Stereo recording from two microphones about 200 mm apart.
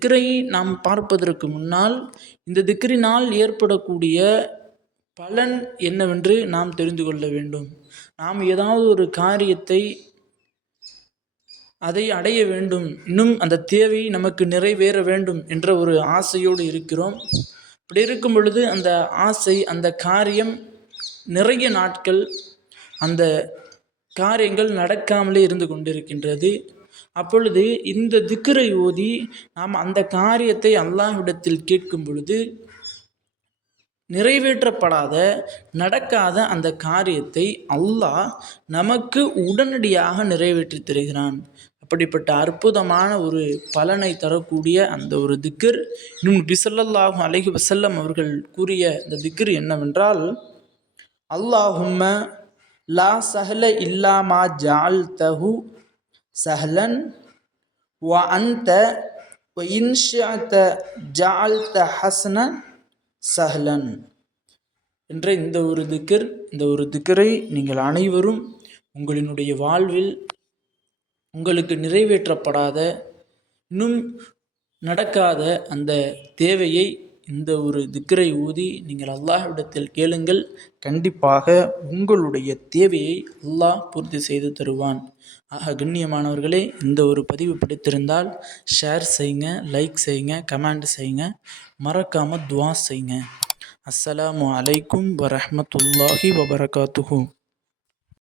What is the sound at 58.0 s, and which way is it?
Speech, 15° right (ahead or behind).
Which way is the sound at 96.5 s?
50° right (ahead or behind).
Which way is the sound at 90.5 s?
60° right (ahead or behind).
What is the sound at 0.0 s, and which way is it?
A man's voice, 50° right (ahead or behind).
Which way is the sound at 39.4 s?
45° right (ahead or behind).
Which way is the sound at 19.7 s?
45° right (ahead or behind).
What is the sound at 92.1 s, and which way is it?
Speech, 45° right (ahead or behind).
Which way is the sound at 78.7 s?
35° right (ahead or behind).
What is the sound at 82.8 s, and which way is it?
Speech, 35° right (ahead or behind).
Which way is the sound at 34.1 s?
40° right (ahead or behind).